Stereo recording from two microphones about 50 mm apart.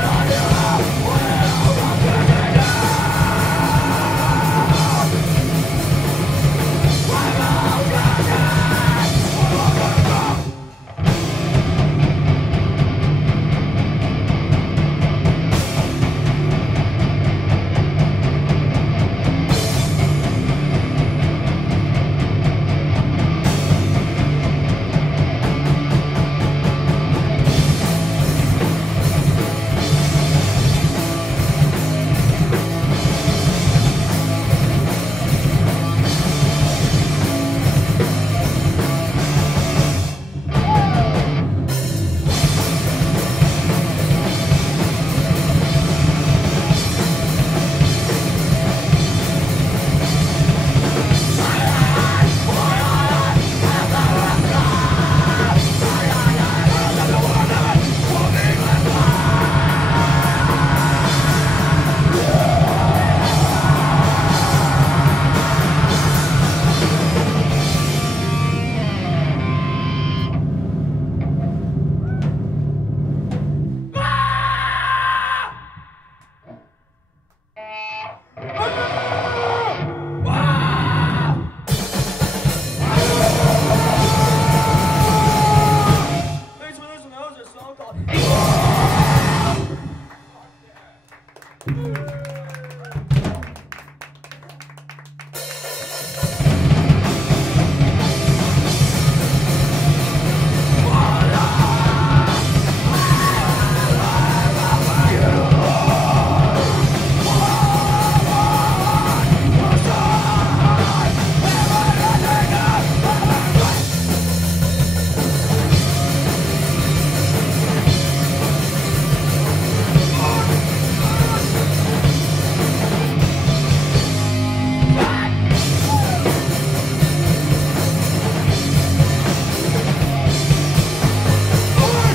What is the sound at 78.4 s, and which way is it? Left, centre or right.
Music, left.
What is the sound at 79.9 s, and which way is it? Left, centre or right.
Music, left.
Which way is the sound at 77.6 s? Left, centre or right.
Centre.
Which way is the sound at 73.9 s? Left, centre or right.
Left.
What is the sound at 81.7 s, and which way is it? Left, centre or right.
Music, centre.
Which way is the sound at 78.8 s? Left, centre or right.
Left.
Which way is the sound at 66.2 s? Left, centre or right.
Centre.